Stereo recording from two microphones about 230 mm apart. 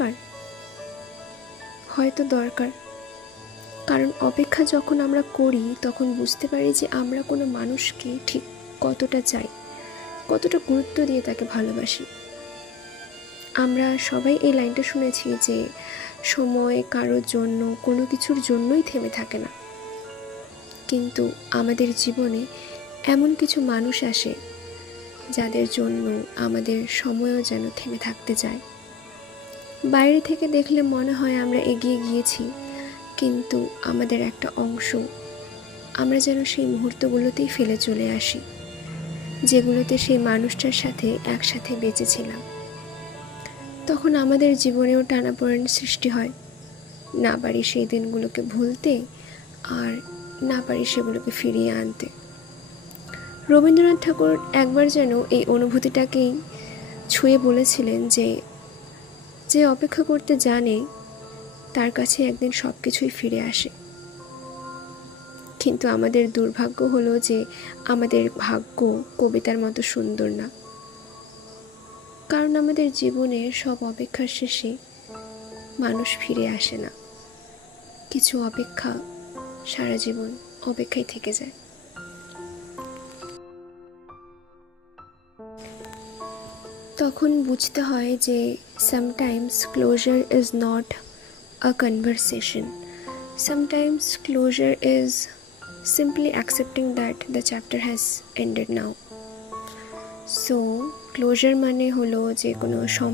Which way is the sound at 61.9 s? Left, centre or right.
Left.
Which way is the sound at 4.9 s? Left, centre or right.
Left.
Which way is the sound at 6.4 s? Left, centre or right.
Left.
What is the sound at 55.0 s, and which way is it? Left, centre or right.
Speech, left.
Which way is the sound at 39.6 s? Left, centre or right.
Left.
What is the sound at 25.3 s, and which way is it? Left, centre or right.
A woman's voice, left.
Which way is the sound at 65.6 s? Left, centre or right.
Left.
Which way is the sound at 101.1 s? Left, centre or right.
Left.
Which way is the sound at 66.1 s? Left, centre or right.
Left.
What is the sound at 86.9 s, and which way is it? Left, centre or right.
Speech, left.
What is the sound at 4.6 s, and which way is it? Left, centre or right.
Speech, left.